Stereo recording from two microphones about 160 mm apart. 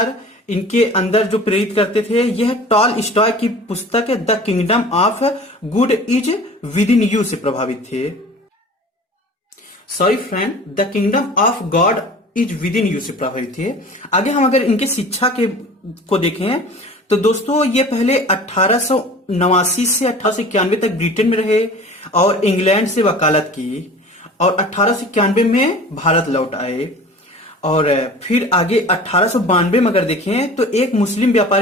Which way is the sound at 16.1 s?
35° left (ahead or behind).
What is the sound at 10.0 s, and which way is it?
Speech, 60° left (ahead or behind).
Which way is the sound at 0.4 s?
45° left (ahead or behind).